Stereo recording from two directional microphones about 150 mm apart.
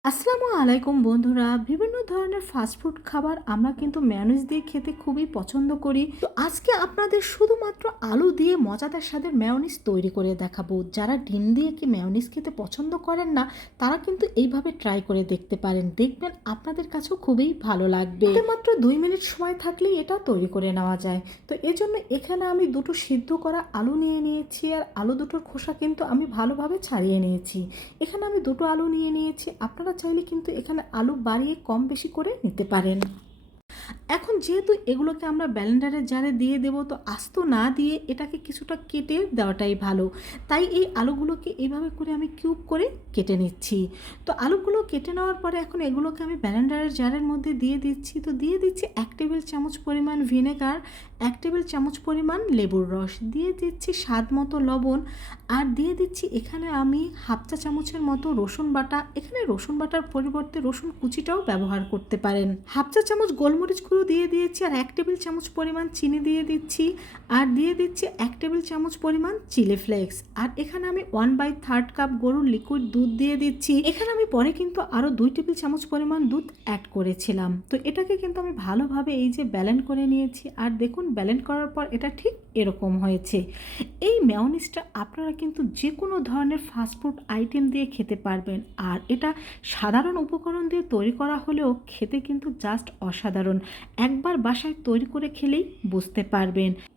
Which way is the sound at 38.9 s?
20° left (ahead or behind).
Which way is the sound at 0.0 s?
20° left (ahead or behind).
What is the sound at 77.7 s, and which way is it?
A woman's voice, 15° left (ahead or behind).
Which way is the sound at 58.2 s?
20° left (ahead or behind).